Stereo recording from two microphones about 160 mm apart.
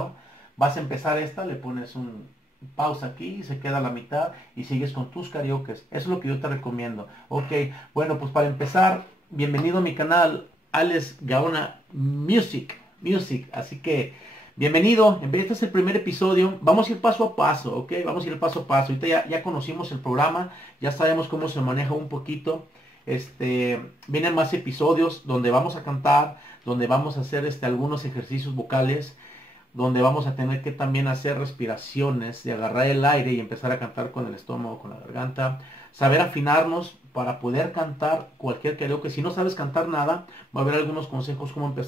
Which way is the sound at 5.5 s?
20° left (ahead or behind).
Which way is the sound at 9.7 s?
20° left (ahead or behind).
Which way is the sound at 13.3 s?
5° left (ahead or behind).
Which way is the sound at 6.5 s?
Centre (ahead or behind).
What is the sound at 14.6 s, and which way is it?
Speech, 10° left (ahead or behind).